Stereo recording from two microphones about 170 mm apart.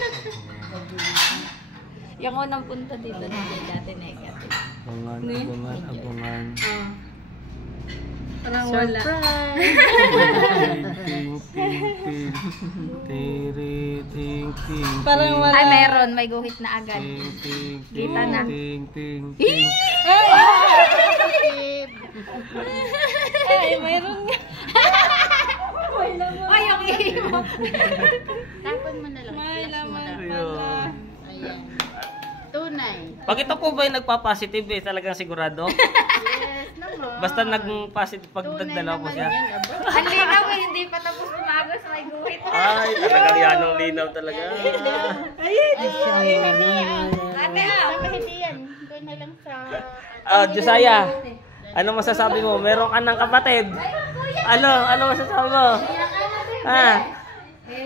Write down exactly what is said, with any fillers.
Yung unang punta dito na dati negative. Abangan, abangan, abangan. Oh. Parang wala. Surprise! Parang wala. Ay, meron. May guhit na agad. Kita na. Ay, mayroon nga. Ay, yung ihimo. Tapon mo na lang. May laman pala. Ayan. Tunay. Pag ito po ba yung nagpa-positive eh, talagang sigurado? Yes naman. Basta nag-positive pag nagdalaw po siya. Ang linaw eh, hindi pa tapos umagos, may guhit. Ay, talagang yan ang linaw talaga. Ayun. Ate ah. Sa kahidiyan. Doon na lang sa... Ah, Josiah. Ano masasabi mo? Meron ka ng kapatid. Ano? Ano masasabi mo? Ah.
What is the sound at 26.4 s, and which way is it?
Chuckle, 45° left (ahead or behind).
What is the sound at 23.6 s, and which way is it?
Yodeling, 35° right (ahead or behind).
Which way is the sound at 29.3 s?
45° right (ahead or behind).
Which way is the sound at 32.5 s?
25° left (ahead or behind).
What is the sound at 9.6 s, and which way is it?
Speech, 90° right.